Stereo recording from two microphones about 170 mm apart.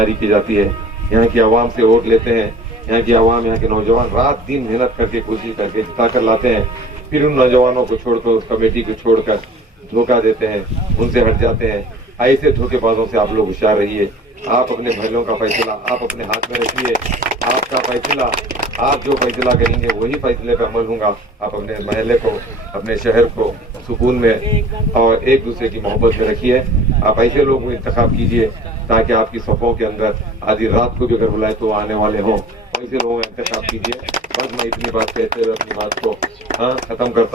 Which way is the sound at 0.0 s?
50° right (ahead or behind).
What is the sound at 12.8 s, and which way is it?
Speech, 50° right (ahead or behind).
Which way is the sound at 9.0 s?
50° right (ahead or behind).